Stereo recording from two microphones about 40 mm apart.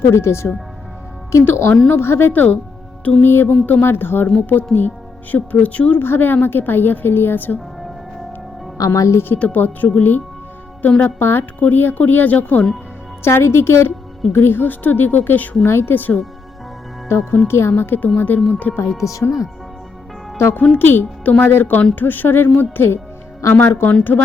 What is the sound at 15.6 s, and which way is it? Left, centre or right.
Speech, left.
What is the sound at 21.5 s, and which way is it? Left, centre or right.
Speech, left.